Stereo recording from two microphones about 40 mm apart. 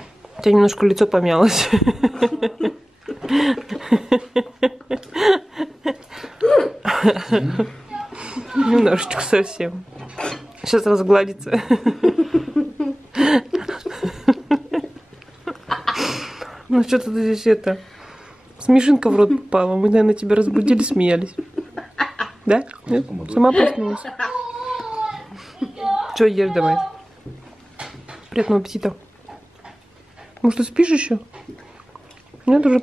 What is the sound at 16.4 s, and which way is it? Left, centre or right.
Speech, centre.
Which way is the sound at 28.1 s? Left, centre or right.
Centre.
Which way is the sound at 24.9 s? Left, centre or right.
Centre.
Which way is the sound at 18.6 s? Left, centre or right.
Right.